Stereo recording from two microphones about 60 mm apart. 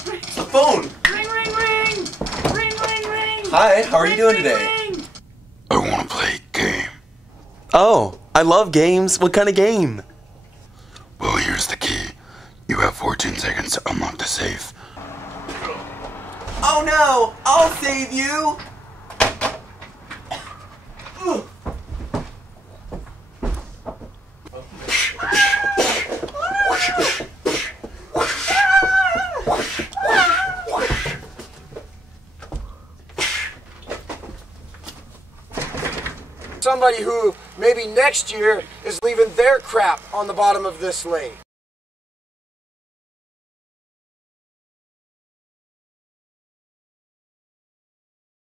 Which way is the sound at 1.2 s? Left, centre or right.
Right.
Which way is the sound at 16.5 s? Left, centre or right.
Centre.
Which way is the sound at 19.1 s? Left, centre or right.
Centre.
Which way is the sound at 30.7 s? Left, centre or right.
Centre.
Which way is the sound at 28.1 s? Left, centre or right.
Centre.